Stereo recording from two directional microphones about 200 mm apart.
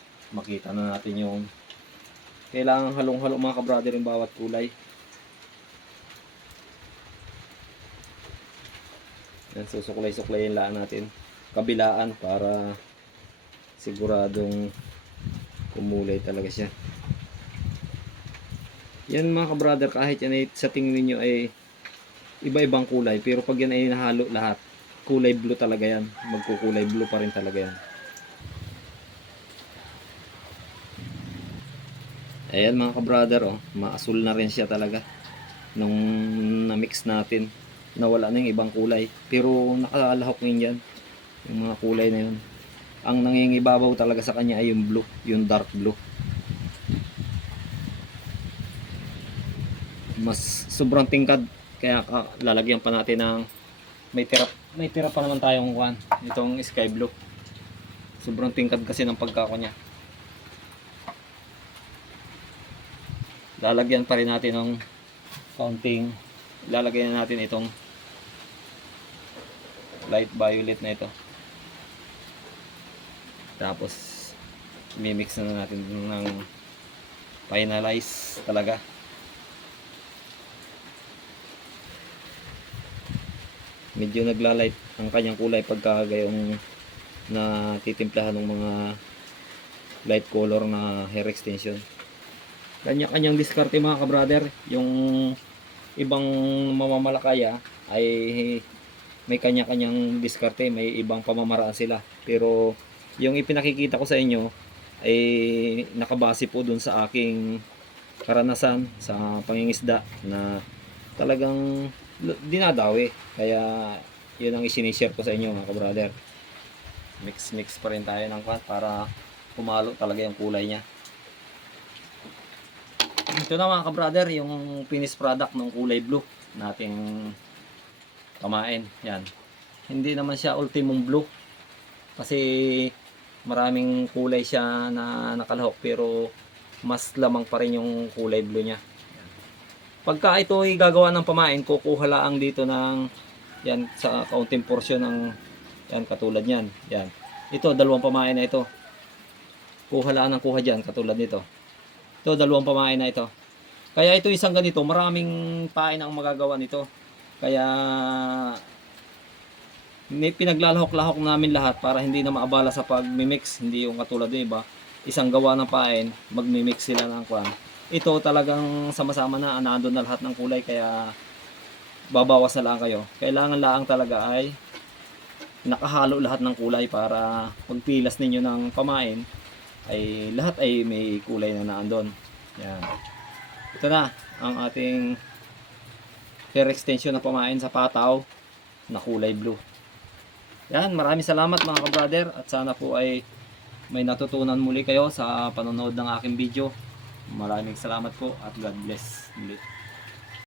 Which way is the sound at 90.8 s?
40° left (ahead or behind).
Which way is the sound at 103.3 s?
55° left (ahead or behind).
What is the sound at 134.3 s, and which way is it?
Speech, 20° left (ahead or behind).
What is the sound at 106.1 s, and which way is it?
Speech, 60° left (ahead or behind).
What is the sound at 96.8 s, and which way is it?
Speech, 35° left (ahead or behind).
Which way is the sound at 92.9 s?
45° left (ahead or behind).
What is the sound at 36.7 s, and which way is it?
Speech, 45° left (ahead or behind).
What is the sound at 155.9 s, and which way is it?
Speech, 25° left (ahead or behind).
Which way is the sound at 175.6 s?
35° left (ahead or behind).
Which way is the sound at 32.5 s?
50° left (ahead or behind).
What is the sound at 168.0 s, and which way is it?
Speech, 30° left (ahead or behind).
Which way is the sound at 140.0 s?
15° left (ahead or behind).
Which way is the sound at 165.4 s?
30° left (ahead or behind).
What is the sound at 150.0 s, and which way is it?
Speech, 45° left (ahead or behind).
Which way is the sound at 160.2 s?
25° left (ahead or behind).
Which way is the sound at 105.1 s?
45° left (ahead or behind).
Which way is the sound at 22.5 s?
55° left (ahead or behind).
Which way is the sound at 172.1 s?
30° left (ahead or behind).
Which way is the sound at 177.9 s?
35° left (ahead or behind).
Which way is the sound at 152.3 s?
35° left (ahead or behind).